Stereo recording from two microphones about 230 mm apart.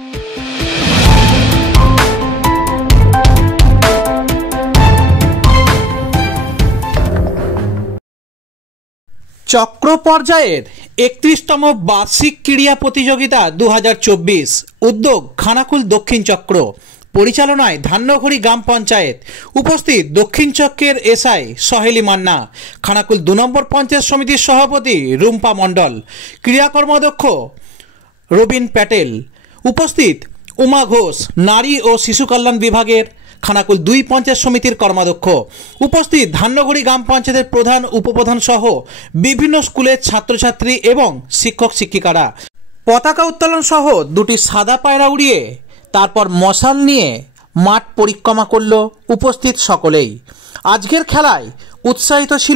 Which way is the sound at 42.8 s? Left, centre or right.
Centre.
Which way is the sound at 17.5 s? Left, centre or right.
Right.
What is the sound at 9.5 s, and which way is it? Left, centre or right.
Speech, centre.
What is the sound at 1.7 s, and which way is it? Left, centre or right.
Music, centre.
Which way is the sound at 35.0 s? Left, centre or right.
Right.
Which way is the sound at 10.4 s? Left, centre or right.
Right.